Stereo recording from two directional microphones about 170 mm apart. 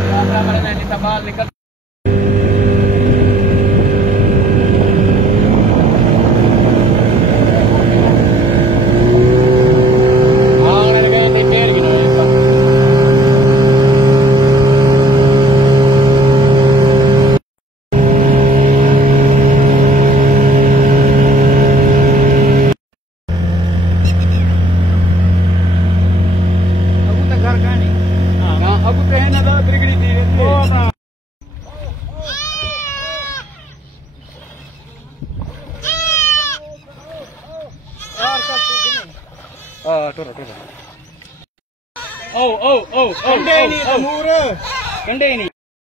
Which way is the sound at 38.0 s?
15° left (ahead or behind).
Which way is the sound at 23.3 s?
30° right (ahead or behind).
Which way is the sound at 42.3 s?
55° left (ahead or behind).